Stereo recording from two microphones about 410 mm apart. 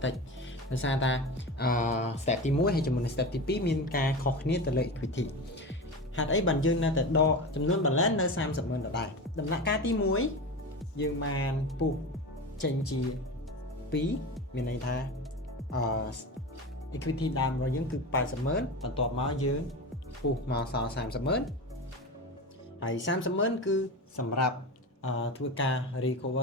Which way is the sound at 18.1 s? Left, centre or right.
Left.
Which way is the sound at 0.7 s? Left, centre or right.
Left.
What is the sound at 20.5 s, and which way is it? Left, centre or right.
Speech, left.